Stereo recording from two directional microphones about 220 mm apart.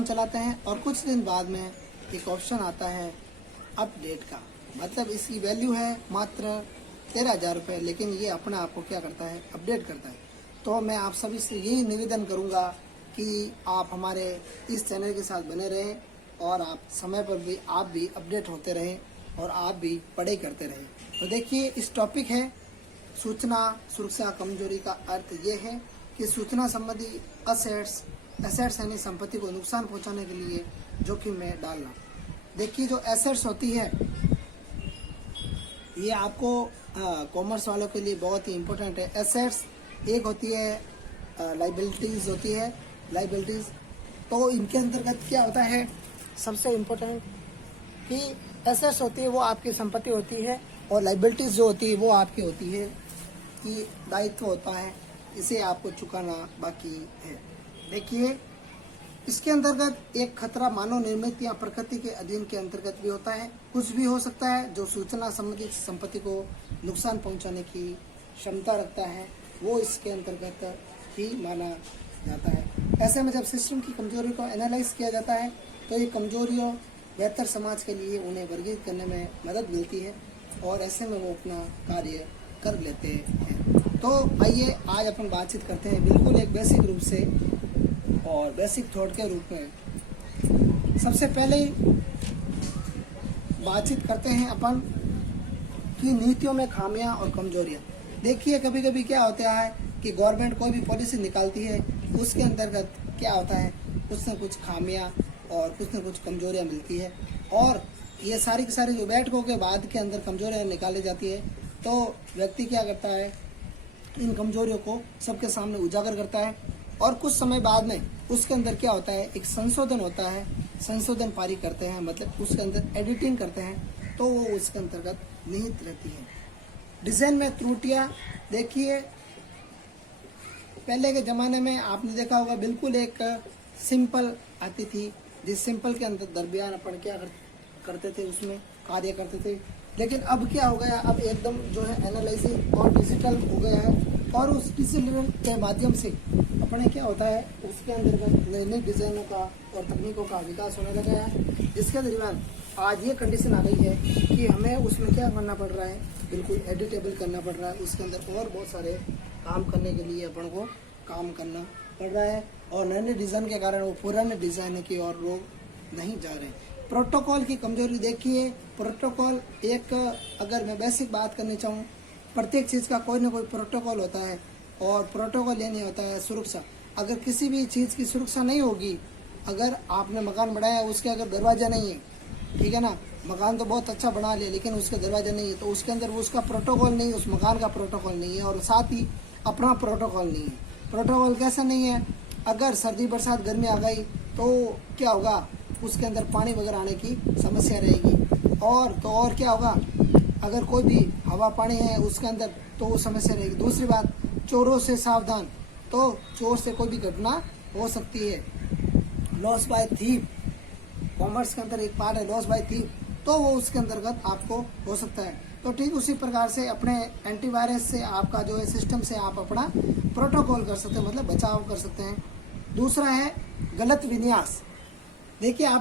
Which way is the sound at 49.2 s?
Centre (ahead or behind).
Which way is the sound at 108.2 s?
25° right (ahead or behind).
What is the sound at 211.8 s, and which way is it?
A woman's voice, 15° right (ahead or behind).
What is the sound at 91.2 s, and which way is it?
A woman's voice, 30° right (ahead or behind).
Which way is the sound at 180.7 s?
20° right (ahead or behind).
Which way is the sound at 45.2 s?
40° right (ahead or behind).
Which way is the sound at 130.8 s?
30° right (ahead or behind).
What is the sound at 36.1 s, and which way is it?
A man's voice, 20° right (ahead or behind).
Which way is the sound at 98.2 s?
35° right (ahead or behind).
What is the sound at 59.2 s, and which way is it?
A woman's voice, 15° right (ahead or behind).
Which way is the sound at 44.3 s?
20° right (ahead or behind).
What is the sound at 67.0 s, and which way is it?
Speech, 25° right (ahead or behind).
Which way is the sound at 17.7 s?
25° right (ahead or behind).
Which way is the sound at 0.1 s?
20° right (ahead or behind).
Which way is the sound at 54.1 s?
15° right (ahead or behind).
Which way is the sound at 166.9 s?
25° right (ahead or behind).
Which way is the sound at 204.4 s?
20° right (ahead or behind).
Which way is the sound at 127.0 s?
35° right (ahead or behind).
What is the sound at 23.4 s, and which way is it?
A man's voice, 15° right (ahead or behind).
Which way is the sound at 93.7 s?
25° right (ahead or behind).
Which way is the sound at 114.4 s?
30° right (ahead or behind).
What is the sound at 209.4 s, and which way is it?
Speech, 30° right (ahead or behind).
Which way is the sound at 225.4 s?
30° right (ahead or behind).